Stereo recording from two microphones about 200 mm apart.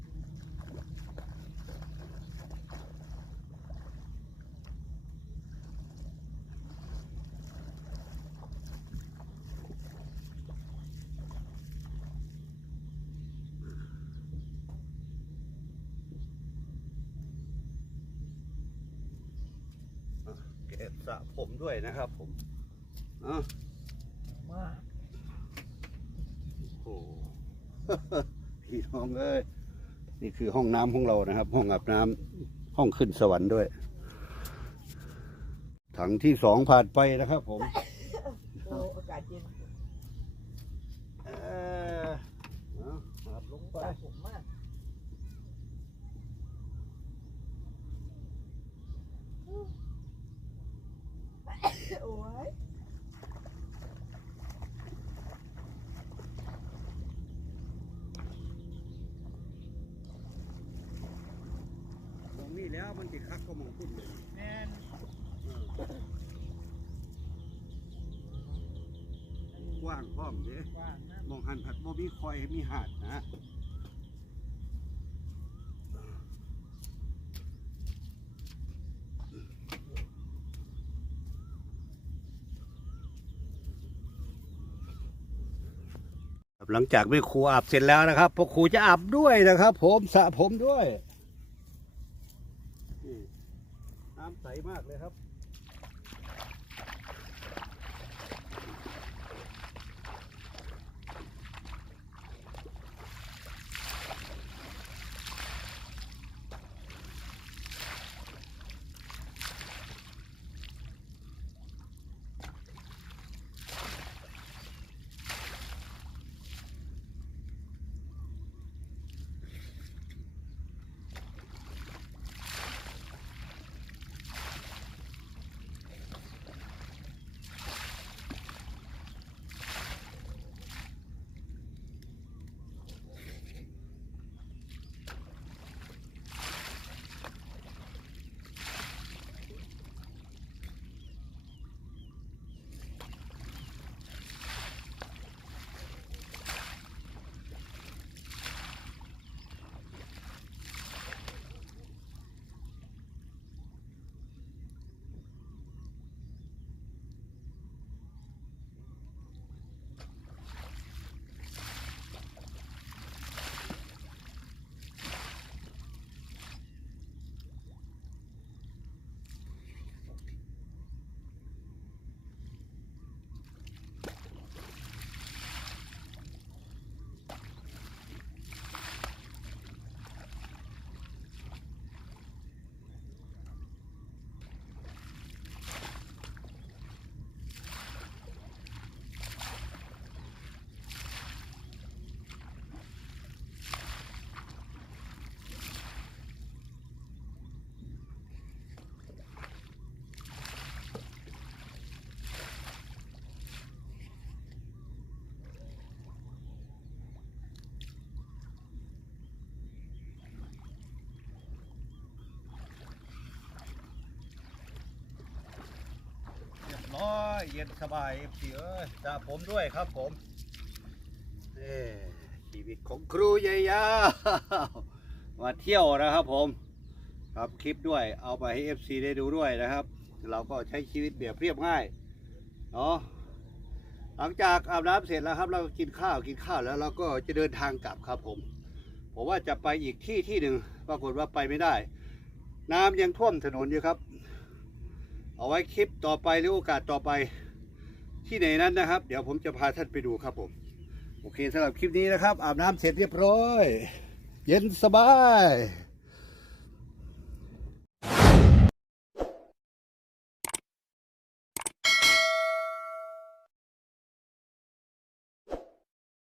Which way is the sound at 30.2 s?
15° right (ahead or behind).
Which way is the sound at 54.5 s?
15° left (ahead or behind).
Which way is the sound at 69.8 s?
15° left (ahead or behind).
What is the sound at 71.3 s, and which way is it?
Speech, 15° left (ahead or behind).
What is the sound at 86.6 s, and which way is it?
Speech, 5° left (ahead or behind).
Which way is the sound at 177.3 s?
Centre (ahead or behind).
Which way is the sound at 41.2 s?
Centre (ahead or behind).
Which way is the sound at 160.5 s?
Centre (ahead or behind).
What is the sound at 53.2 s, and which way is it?
Dog, 15° left (ahead or behind).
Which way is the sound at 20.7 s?
15° left (ahead or behind).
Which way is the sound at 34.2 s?
5° right (ahead or behind).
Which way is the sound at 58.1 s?
15° left (ahead or behind).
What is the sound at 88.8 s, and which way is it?
Speech, 5° right (ahead or behind).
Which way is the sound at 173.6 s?
Centre (ahead or behind).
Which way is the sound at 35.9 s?
Centre (ahead or behind).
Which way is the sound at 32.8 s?
25° right (ahead or behind).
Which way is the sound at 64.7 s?
15° left (ahead or behind).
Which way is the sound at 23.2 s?
Centre (ahead or behind).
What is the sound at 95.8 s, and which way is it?
Boat, 5° left (ahead or behind).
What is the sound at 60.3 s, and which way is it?
Boat, 15° left (ahead or behind).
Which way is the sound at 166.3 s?
Centre (ahead or behind).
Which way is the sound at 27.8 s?
15° left (ahead or behind).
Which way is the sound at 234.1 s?
5° right (ahead or behind).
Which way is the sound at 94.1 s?
5° left (ahead or behind).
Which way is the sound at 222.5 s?
Centre (ahead or behind).